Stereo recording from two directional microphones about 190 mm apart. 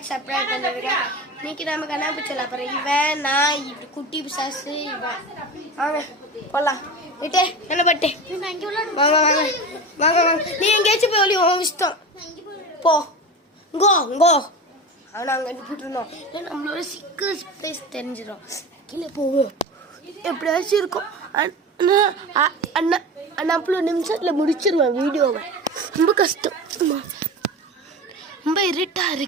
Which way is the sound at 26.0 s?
45° right (ahead or behind).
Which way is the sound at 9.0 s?
30° left (ahead or behind).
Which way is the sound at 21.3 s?
20° right (ahead or behind).